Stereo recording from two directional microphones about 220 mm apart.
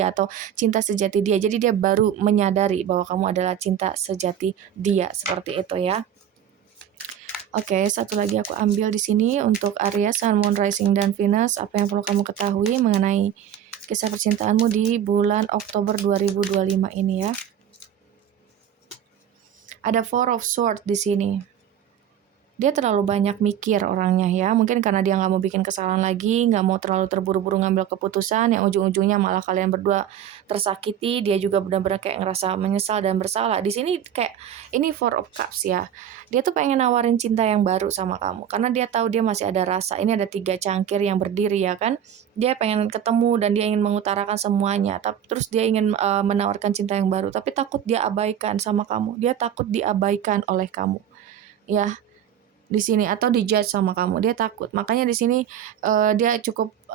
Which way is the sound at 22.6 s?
35° right (ahead or behind).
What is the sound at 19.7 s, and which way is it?
Speech, 35° right (ahead or behind).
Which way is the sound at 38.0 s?
30° right (ahead or behind).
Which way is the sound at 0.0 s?
35° right (ahead or behind).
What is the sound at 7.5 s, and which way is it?
Speech, 35° right (ahead or behind).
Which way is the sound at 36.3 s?
35° right (ahead or behind).